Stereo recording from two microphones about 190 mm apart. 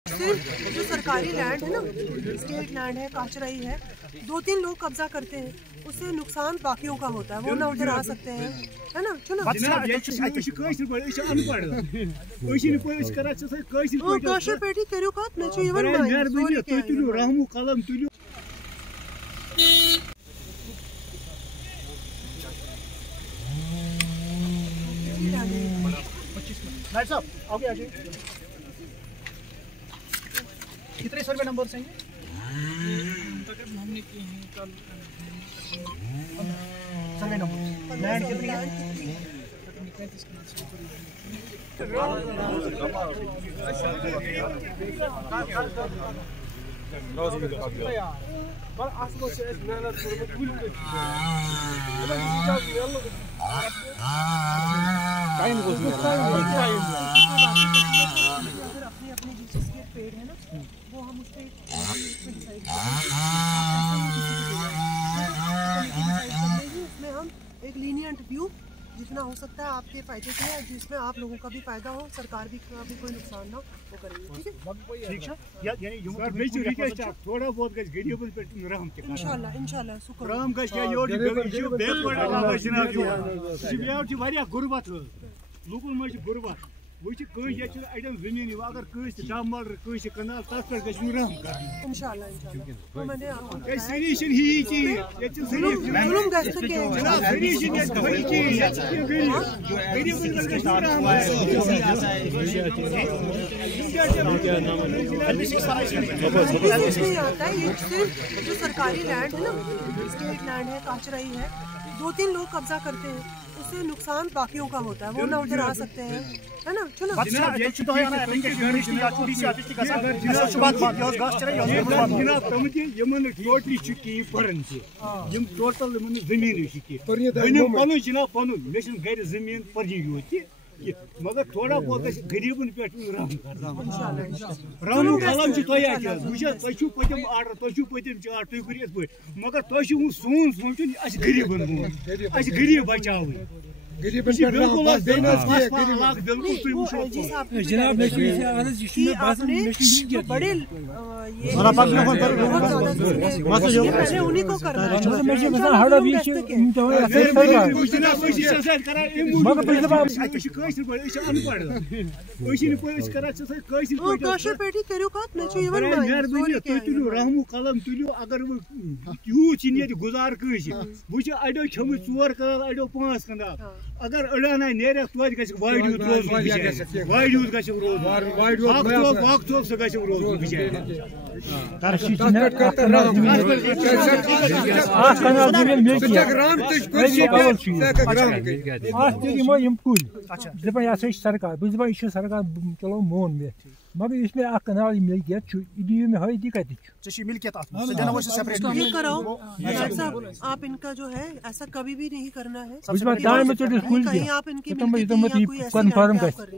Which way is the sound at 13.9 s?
5° right (ahead or behind).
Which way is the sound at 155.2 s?
35° right (ahead or behind).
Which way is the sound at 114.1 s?
10° right (ahead or behind).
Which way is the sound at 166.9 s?
55° left (ahead or behind).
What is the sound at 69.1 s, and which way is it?
Speech, 20° right (ahead or behind).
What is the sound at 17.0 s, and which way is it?
Speech, 55° left (ahead or behind).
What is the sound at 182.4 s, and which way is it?
A man's voice, 60° left (ahead or behind).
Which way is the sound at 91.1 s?
45° left (ahead or behind).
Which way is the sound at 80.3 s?
20° left (ahead or behind).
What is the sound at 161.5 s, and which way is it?
A man's voice, 60° left (ahead or behind).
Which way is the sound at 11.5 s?
60° left (ahead or behind).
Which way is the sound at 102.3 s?
45° right (ahead or behind).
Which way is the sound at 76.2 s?
45° left (ahead or behind).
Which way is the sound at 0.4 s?
50° left (ahead or behind).